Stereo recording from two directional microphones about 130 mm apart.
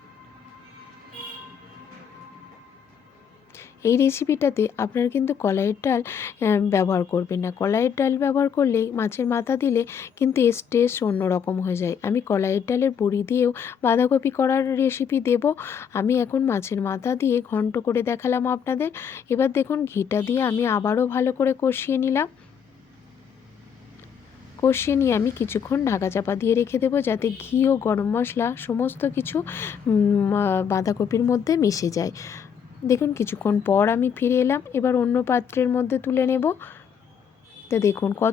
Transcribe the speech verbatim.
এই রেসিপিটাতে আপনারা কিন্তু কলাইয়ের ডাল ব্যবহার করবেন না। কলাইয়ের ডাল ব্যবহার করলে মাছের মাথা দিলে কিন্তু এর টেস্ট অন্যরকম হয়ে যায়। আমি কলাইয়ের ডালের বড়ি দিয়েও বাঁধাকপি করার রেসিপি দেব। আমি এখন মাছের মাথা দিয়ে ঘন্ট করে দেখালাম আপনাদের। এবার দেখুন ঘিটা দিয়ে আমি আবারও ভালো করে কষিয়ে নিলাম। কষিয়ে নিয়ে আমি কিছুক্ষণ ঢাকা চাপা দিয়ে রেখে দেবো, যাতে ঘি ও গরম মশলা সমস্ত কিছু বাঁধাকপির মধ্যে মিশে যায়। দেখুন কিছুক্ষণ পর আমি ফিরে এলাম। এবার অন্য পাত্রের মধ্যে তুলে নেব। তো দেখুন কত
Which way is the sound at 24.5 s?
20° left (ahead or behind).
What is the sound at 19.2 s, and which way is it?
Speech, 20° left (ahead or behind).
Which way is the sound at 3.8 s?
20° left (ahead or behind).